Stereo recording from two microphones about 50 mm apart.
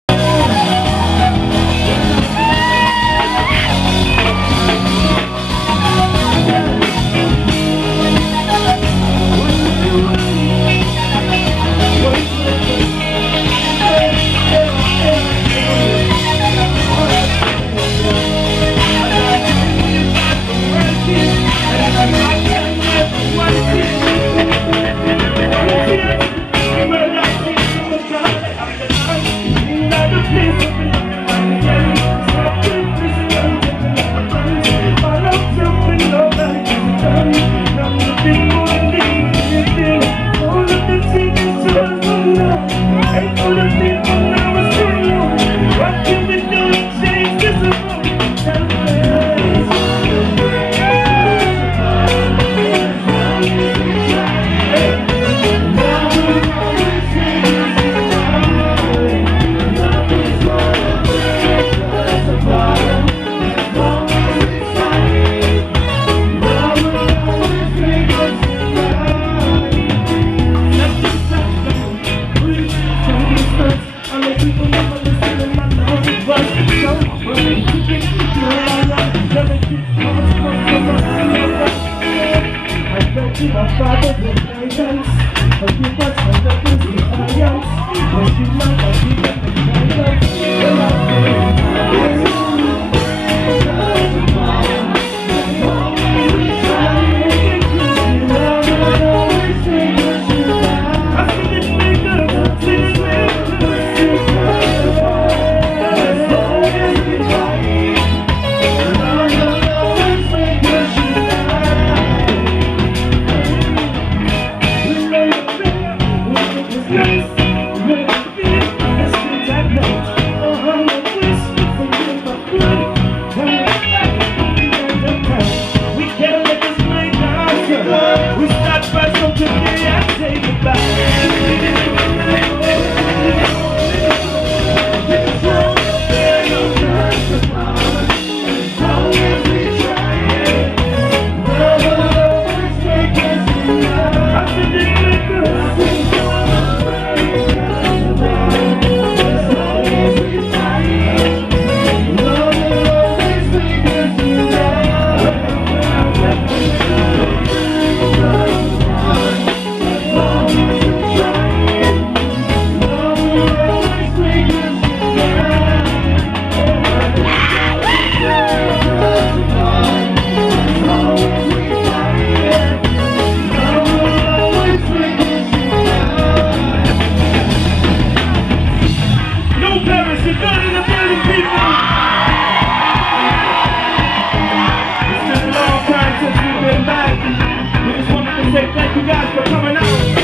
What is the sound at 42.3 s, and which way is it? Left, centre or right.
Music, centre.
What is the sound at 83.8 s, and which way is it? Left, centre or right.
Music, centre.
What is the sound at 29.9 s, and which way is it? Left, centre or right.
Music, left.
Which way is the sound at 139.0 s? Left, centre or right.
Centre.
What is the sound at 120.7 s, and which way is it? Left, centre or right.
Music, left.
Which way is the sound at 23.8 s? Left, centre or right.
Centre.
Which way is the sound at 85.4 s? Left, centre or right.
Centre.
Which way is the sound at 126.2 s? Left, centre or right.
Centre.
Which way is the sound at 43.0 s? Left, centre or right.
Centre.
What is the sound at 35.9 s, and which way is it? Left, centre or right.
Music, centre.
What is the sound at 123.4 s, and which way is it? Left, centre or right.
Music, left.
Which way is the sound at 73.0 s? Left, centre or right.
Centre.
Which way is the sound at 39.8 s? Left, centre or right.
Centre.